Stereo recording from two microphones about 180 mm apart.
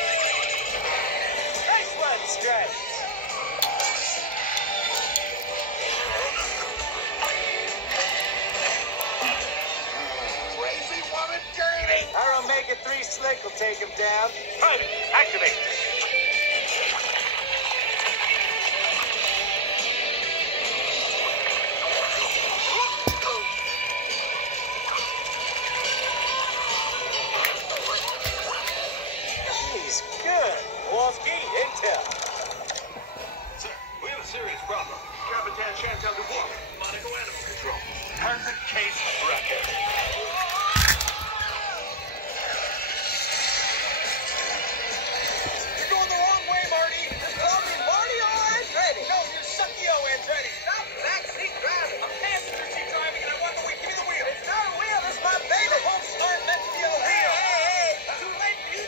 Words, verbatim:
Nice one, Stripes. Crazy woman dirty. Our Omega three Slick will take him down. Punch, activate. Kowalski, intel. Sir, we have a serious problem. Captain Chantal Dubois, Monaco Animal Control. Perfect case record. You're going the wrong way, Marty. You're talking Marty or Andretti? No, you're Sucky-O Andretti. Stop backseat driving. I'm passenger seat driving, and I want the wheel. Give me the wheel. It's not a wheel. It's my baby. Won't start meant to be a wheel. Hey, hey, hey. Too late for you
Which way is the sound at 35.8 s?
35° left (ahead or behind).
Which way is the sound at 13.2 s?
40° left (ahead or behind).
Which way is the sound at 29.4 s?
35° left (ahead or behind).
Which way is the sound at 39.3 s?
40° left (ahead or behind).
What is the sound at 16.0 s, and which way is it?
Music, 40° left (ahead or behind).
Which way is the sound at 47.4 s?
65° left (ahead or behind).